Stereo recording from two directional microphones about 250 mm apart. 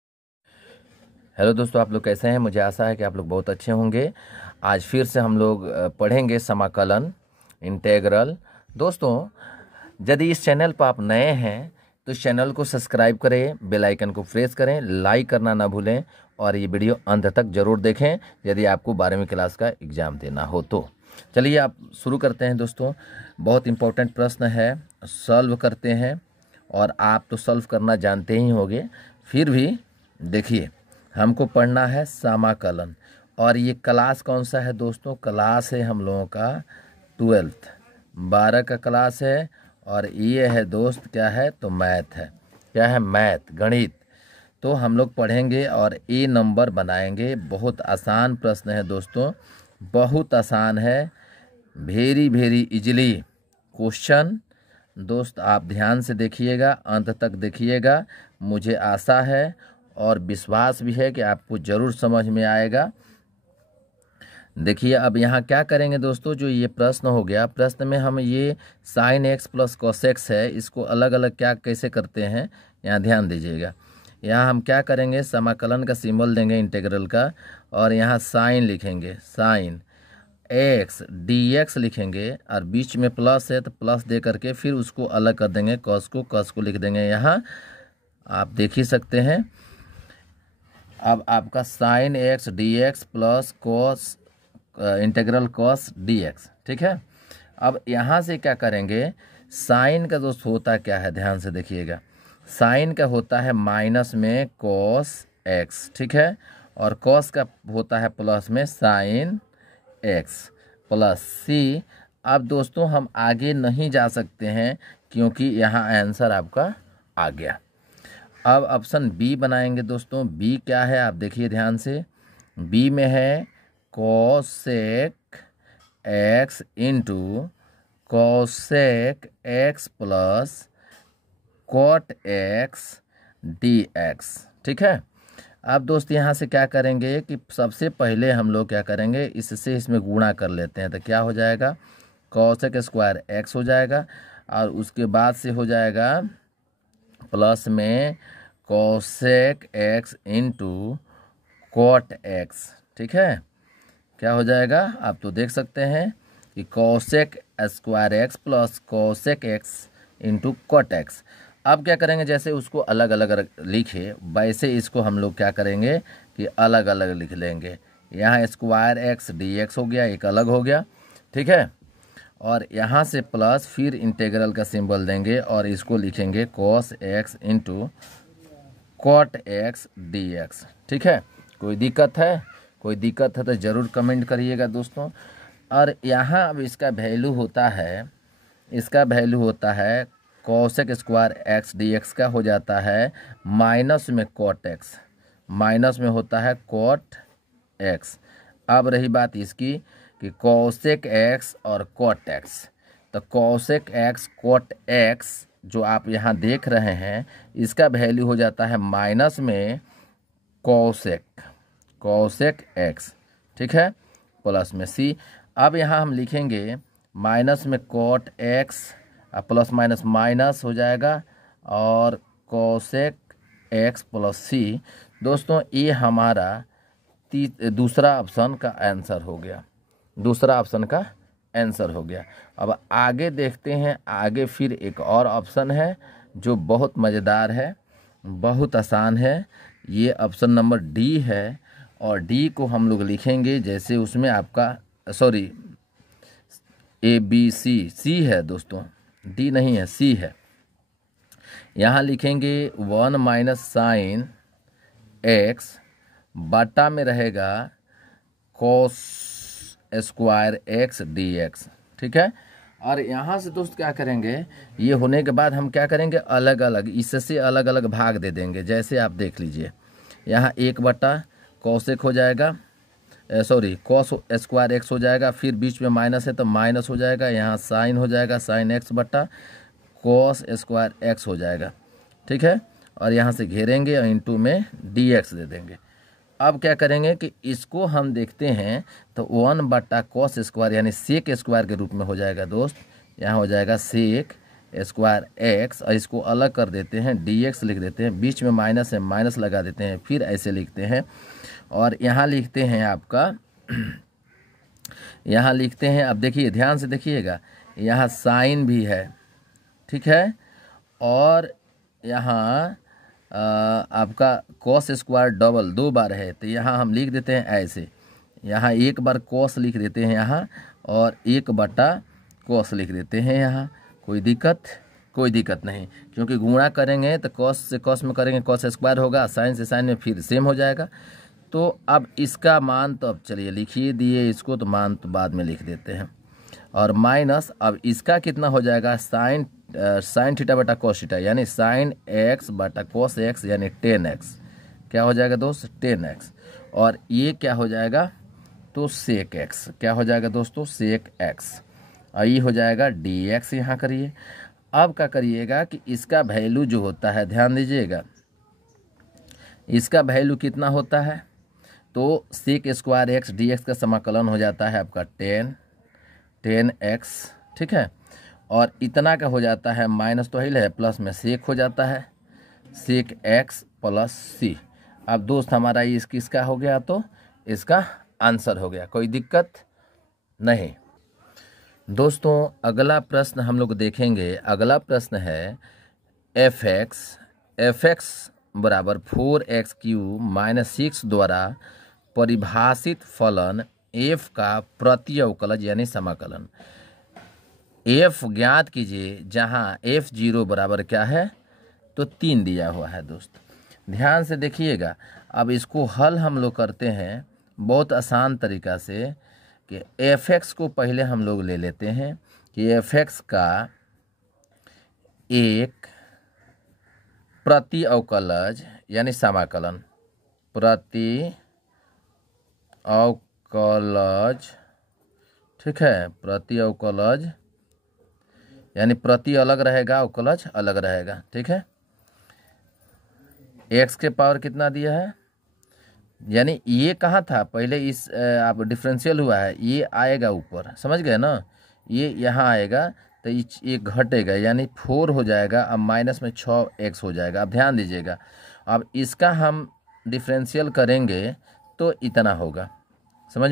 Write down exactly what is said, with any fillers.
Hello दोस्तों, आप लोग कैसे हैं। मुझे आशा है कि आप लोग बहुत अच्छे होंगे। आज फिर से हम लोग पढ़ेंगे समाकलन इंटेग्रल। दोस्तों, यदि इस चैनल पर आप नए हैं तो इस चैनल को सब्सक्राइब करें, बेल आइकन को प्रेस करें, लाइक करना ना भूलें और ये वीडियो अंत तक जरूर देखें यदि आपको बारहवीं क्लास का एग्ज़ाम देना हो तो। चलिए आप शुरू करते हैं। दोस्तों, बहुत इम्पोर्टेंट प्रश्न है, सॉल्व करते हैं। और आप तो सॉल्व करना जानते ही होंगे, फिर भी देखिए हमको पढ़ना है समाकलन। और ये क्लास कौन सा है दोस्तों? क्लास है हम लोगों का ट्वेल्थ, बारह का क्लास है। और ये है दोस्त क्या है तो मैथ है। क्या है? मैथ, गणित। तो हम लोग पढ़ेंगे और ए नंबर बनाएंगे। बहुत आसान प्रश्न है दोस्तों, बहुत आसान है, वेरी वेरी इजीली क्वेश्चन। दोस्त आप ध्यान से देखिएगा, अंत तक देखिएगा। मुझे आशा है और विश्वास भी है कि आपको ज़रूर समझ में आएगा। देखिए अब यहाँ क्या करेंगे दोस्तों, जो ये प्रश्न हो गया, प्रश्न में हम ये sine x plus cos x है, इसको अलग अलग क्या कैसे करते हैं यहाँ ध्यान दीजिएगा। यहाँ हम क्या करेंगे, समाकलन का सिंबल देंगे इंटीग्रल का, और यहाँ साइन लिखेंगे, साइन एक्स डी एक्स लिखेंगे, और बीच में प्लस है तो प्लस दे करके फिर उसको अलग कर देंगे, कॉस को कॉस को लिख देंगे। यहाँ आप देख ही सकते हैं। अब आपका sine x D x plus cos integral cos D x, ठीक है। अब यहाँ से क्या करेंगे, साइन का दोस्त होता क्या है, ध्यान से देखिएगा। साइन का होता है माइनस में कॉस एक्स, ठीक है, और कॉस का होता है प्लस में साइन एक्स प्लस सी। अब दोस्तों हम आगे नहीं जा सकते हैं क्योंकि यहाँ आंसर आपका आ गया। अब ऑप्शन बी बनाएंगे दोस्तों। बी क्या है आप देखिए ध्यान से। बी में है cosec x into cosec x plus cot x D x, ठीक है। अब दोस्त यहाँ से क्या करेंगे कि सबसे पहले हम लोग क्या करेंगे, इससे इसमें गुणा कर लेते हैं तो क्या हो जाएगा, कॉसेक स्क्वायर एक्स हो जाएगा, और उसके बाद से हो जाएगा प्लस में cosec x into cot x, ठीक है। क्या हो जाएगा, आप तो देख सकते हैं कि cosec square x plus cosec x into cot x. अब क्या करेंगे, जैसे उसको अलग अलग लिखे वैसे इसको हम लोग क्या करेंगे कि अलग अलग लिख लेंगे। यहाँ स्क्वायर एक्स डी एक्स हो गया, एक अलग हो गया, ठीक है। और यहाँ से प्लस फिर इंटीग्रल का सिंबल देंगे और इसको लिखेंगे cos x into cot x D x, ठीक है। कोई दिक्कत है? कोई दिक्कत है तो ज़रूर कमेंट करिएगा दोस्तों। और यहाँ अब इसका वैल्यू होता है, इसका वैल्यू होता है cosec square x D x का हो जाता है माइनस में कॉट एक्स, माइनस में होता है कॉट एक्स। अब रही बात इसकी कि कॉसेक एक्स और कॉट एक्स, तो कॉसेक एक्स कॉट एक्स जो आप यहाँ देख रहे हैं इसका वैल्यू हो जाता है माइनस में कॉसेक कॉसेक एक्स, ठीक है, प्लस में सी। अब यहाँ हम लिखेंगे माइनस में cot x, plus minus minus हो जाएगा, और कॉसेक एक्स प्लस सी। दोस्तों ये हमारा दूसरा ऑप्शन का आंसर हो गया, दूसरा ऑप्शन का आंसर हो गया। अब आगे देखते हैं, आगे फिर एक और ऑप्शन है जो बहुत मज़ेदार है, बहुत आसान है। ये ऑप्शन नंबर डी है और डी को हम लोग लिखेंगे जैसे उसमें आपका सॉरी ए बी सी सी है दोस्तों, डी नहीं है, सी है। यहाँ लिखेंगे वन माइनस साइन एक्स बाटा में रहेगा cos square x D x, ठीक है। और यहाँ से दोस्त क्या करेंगे, ये होने के बाद हम क्या करेंगे, अलग अलग इससे अलग अलग भाग दे देंगे। जैसे आप देख लीजिए यहाँ एक बटा कॉस एक हो जाएगा, सॉरी कॉस स्क्वायर एक्स हो जाएगा, फिर बीच में माइनस है तो माइनस हो जाएगा, यहाँ साइन हो जाएगा साइन एक्स बटा कॉस स्क्वायर एक्स हो जाएगा, ठीक है। और यहाँ से घेरेंगे और इंटू में डी एक्स दे देंगे। अब क्या करेंगे कि इसको हम देखते हैं तो वन बटा कॉस स्क्वायर यानी सेक स्क्वायर के रूप में हो जाएगा दोस्त। यहाँ हो जाएगा सेक स्क्वायर एक्स और इसको अलग कर देते हैं, डी एक्स लिख देते हैं, बीच में माइनस है माइनस लगा देते हैं, फिर ऐसे लिखते हैं। और यहाँ लिखते हैं आपका यहाँ लिखते हैं, अब देखिए ध्यान से देखिएगा, यहाँ साइन भी है, ठीक है। और यहाँ आपका कॉस स्क्वायर डबल दो बार है तो यहाँ हम लिख देते हैं ऐसे, यहाँ एक बार कॉस लिख देते हैं यहाँ और एक बटा कॉस लिख देते हैं यहाँ। कोई दिक्कत कोई दिक्कत नहीं, क्योंकि गुणा करेंगे तो कॉस से कॉस में करेंगे कॉस स्क्वायर होगा, साइन से साइन में फिर सेम हो जाएगा। तो अब इसका मान तो अब चलिए लिखिए दिए इसको, तो मान तो बाद में लिख देते हैं। और माइनस अब इसका कितना हो जाएगा, साइन साइन थीटा बटा कॉस थीटा यानी साइन एक्स बटा कॉस एक्स यानी टेन एक्स क्या हो जाएगा दोस्त, टेन एक्स। और ये क्या हो जाएगा तो सेक एक्स, क्या हो जाएगा दोस्तों, सेक एक्स। और ये हो जाएगा डी एक्स। यहाँ करिए, अब क्या करिएगा कि इसका वैल्यू जो होता है, ध्यान दीजिएगा, इसका वैल्यू कितना होता है तो sec square x D x का समाकलन हो जाता है आपका टेन टेन एक्स, ठीक है। और इतना का हो जाता है माइनस तो हिल है, प्लस में सेक हो जाता है सेक एक्स प्लस सी। अब दोस्त हमारा ये इस किसका हो गया, तो इसका आंसर हो गया, कोई दिक्कत नहीं। दोस्तों अगला प्रश्न हम लोग देखेंगे। अगला प्रश्न है एफ एक्स एफ एक्स बराबर four x Q minus six द्वारा परिभाषित फलन एफ का प्रति अवकलज यानी समाकलन। एफ ज्ञात कीजिए जहाँ एफ जीरो बराबर क्या है तो तीन दिया हुआ है दोस्त। ध्यान से देखिएगा, अब इसको हल हम लोग करते हैं बहुत आसान तरीका से कि एफ एक्स को पहले हम लोग ले लेते हैं कि एफ एक्स का एक प्रति अवकलज यानी समाकलन, प्रति अवकलज, ठीक है, प्रति अवकलज यानी प्रति अलग रहेगा अवकलज अलग रहेगा, ठीक है। एक्स के पावर कितना दिया है, यानी ये कहाँ था पहले, इस आप डिफरेंशियल हुआ है, ये आएगा ऊपर, समझ गए ना, ये यहाँ आएगा तो ये घटेगा यानी फोर हो जाएगा। अब माइनस में छः एक्स हो जाएगा। अब ध्यान दीजिएगा, अब इसका हम डिफरेंशियल करेंगे तो इतना होगा, समझ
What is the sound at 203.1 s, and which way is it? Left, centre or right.
Speech, left.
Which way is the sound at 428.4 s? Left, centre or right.
Left.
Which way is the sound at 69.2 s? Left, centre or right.
Left.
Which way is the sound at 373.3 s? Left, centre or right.
Left.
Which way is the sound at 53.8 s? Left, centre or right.
Left.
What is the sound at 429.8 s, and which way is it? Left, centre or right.
Speech, left.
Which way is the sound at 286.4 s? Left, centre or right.
Left.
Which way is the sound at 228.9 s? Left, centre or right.
Left.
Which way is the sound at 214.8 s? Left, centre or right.
Left.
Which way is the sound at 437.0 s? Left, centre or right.
Left.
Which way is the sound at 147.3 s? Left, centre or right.
Left.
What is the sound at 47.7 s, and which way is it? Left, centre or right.
Speech, left.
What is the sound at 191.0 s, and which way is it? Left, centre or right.
Speech, left.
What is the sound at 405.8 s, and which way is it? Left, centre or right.
Speech, left.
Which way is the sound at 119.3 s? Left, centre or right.
Left.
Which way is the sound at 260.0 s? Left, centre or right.
Left.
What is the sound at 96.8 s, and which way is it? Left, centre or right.
Speech, left.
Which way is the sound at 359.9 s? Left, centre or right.
Left.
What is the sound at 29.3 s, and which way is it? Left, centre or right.
Speech, left.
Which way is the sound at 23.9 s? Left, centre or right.
Left.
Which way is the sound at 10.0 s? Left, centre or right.
Left.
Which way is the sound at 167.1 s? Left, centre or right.
Left.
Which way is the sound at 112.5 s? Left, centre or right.
Left.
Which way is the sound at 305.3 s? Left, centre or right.
Left.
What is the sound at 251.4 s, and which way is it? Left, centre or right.
Speech, left.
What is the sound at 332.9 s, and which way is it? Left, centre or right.
Speech, left.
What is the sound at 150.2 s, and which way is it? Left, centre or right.
Speech, left.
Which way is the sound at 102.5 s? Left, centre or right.
Left.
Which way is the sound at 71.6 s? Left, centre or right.
Left.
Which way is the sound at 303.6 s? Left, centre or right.
Left.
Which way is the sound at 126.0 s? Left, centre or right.
Left.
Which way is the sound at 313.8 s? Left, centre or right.
Left.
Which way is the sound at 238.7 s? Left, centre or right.
Left.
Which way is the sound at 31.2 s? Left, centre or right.
Left.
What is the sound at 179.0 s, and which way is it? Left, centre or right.
Speech, left.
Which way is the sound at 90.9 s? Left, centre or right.
Left.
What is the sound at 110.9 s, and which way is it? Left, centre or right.
Speech, left.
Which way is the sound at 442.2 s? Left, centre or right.
Left.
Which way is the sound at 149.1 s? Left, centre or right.
Left.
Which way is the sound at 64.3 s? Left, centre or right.
Left.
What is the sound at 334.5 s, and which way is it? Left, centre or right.
Speech, left.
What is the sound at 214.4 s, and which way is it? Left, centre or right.
Speech, left.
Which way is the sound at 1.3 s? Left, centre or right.
Left.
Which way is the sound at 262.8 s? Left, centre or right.
Left.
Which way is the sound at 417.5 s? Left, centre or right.
Left.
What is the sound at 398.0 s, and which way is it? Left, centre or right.
Speech, left.